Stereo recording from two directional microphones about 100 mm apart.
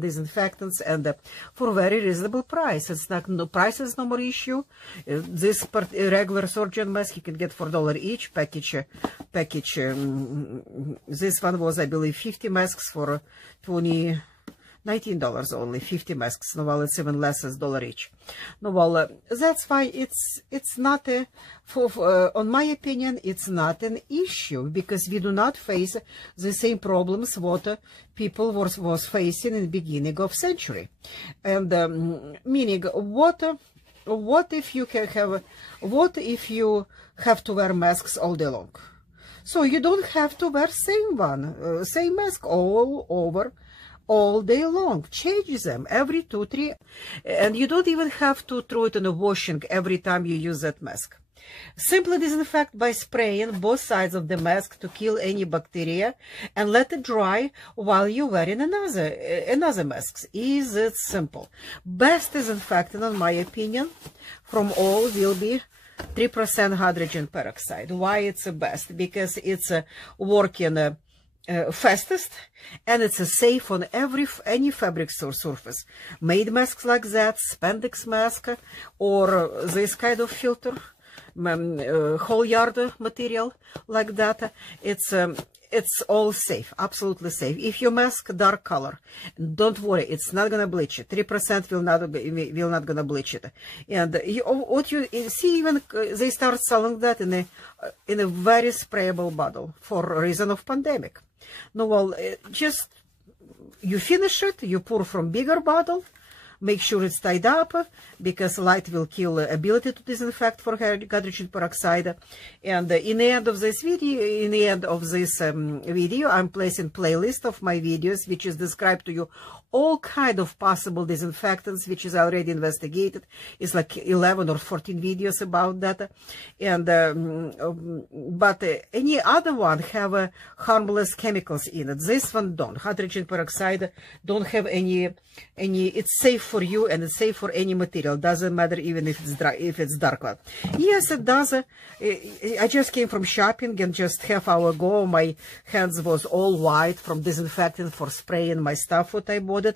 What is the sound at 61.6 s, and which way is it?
Speech, 20° left (ahead or behind).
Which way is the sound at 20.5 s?
45° left (ahead or behind).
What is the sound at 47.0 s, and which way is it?
Speech, 20° left (ahead or behind).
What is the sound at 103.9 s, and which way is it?
Speech, 20° left (ahead or behind).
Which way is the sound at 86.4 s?
25° left (ahead or behind).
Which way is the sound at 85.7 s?
15° left (ahead or behind).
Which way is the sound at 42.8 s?
35° left (ahead or behind).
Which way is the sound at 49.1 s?
5° left (ahead or behind).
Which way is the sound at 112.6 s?
5° left (ahead or behind).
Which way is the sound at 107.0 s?
25° left (ahead or behind).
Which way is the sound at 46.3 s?
45° left (ahead or behind).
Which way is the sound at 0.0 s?
35° left (ahead or behind).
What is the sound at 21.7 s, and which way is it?
A woman's voice, 45° left (ahead or behind).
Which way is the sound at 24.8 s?
30° left (ahead or behind).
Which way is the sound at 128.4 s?
20° left (ahead or behind).